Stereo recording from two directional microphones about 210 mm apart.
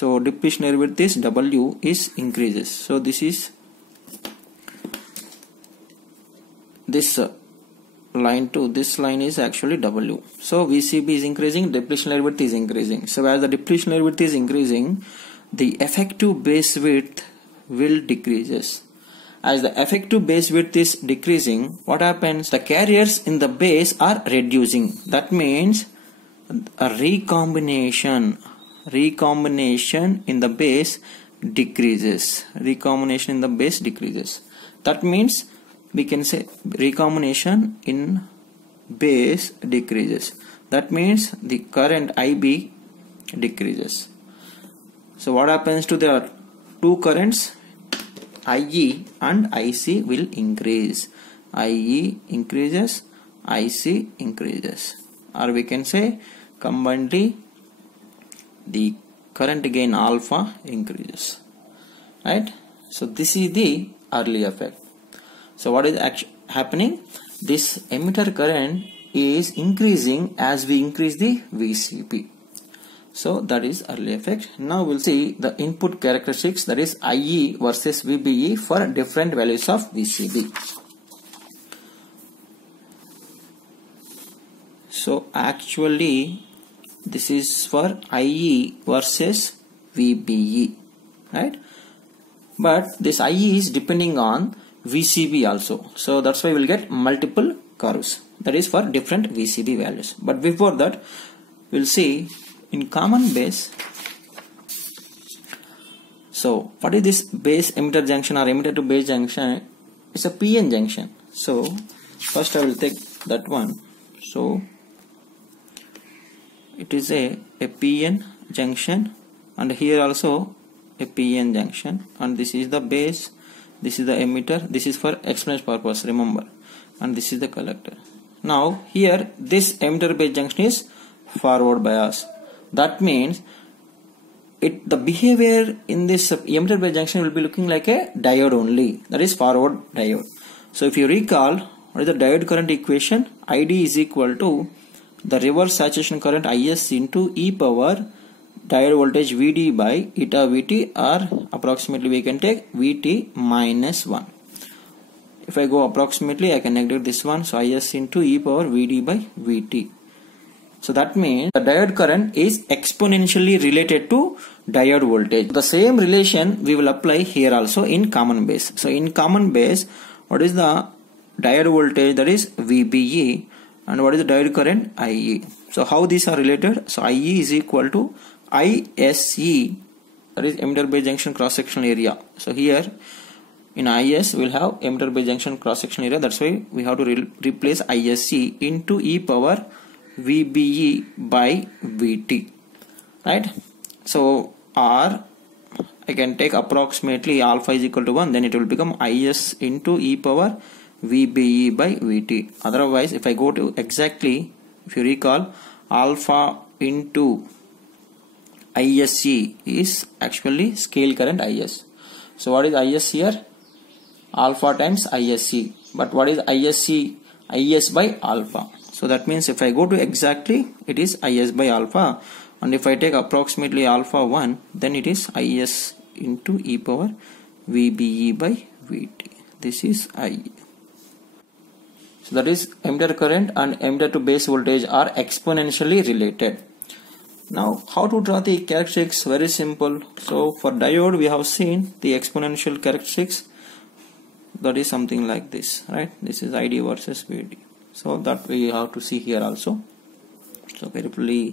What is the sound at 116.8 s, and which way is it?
Speech, 35° left (ahead or behind).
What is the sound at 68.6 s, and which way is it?
Speech, 20° left (ahead or behind).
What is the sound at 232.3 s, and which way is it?
Speech, 20° left (ahead or behind).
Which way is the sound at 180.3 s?
20° left (ahead or behind).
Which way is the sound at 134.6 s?
35° left (ahead or behind).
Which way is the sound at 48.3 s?
30° left (ahead or behind).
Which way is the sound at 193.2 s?
30° left (ahead or behind).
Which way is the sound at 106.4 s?
30° left (ahead or behind).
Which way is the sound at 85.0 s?
30° left (ahead or behind).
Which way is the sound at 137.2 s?
20° left (ahead or behind).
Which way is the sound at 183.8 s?
40° left (ahead or behind).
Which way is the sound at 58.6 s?
40° left (ahead or behind).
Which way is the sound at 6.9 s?
35° left (ahead or behind).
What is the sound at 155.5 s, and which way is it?
Speech, 35° left (ahead or behind).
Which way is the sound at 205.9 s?
45° left (ahead or behind).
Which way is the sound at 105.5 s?
25° left (ahead or behind).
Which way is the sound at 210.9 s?
25° left (ahead or behind).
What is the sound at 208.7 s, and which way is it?
Speech, 40° left (ahead or behind).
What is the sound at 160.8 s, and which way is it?
Speech, 35° left (ahead or behind).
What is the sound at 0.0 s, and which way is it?
Speech, 40° left (ahead or behind).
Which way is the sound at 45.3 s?
35° left (ahead or behind).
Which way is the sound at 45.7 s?
40° left (ahead or behind).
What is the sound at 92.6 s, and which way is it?
Speech, 25° left (ahead or behind).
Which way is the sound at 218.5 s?
40° left (ahead or behind).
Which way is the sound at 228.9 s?
45° left (ahead or behind).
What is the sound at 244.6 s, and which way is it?
Speech, 30° left (ahead or behind).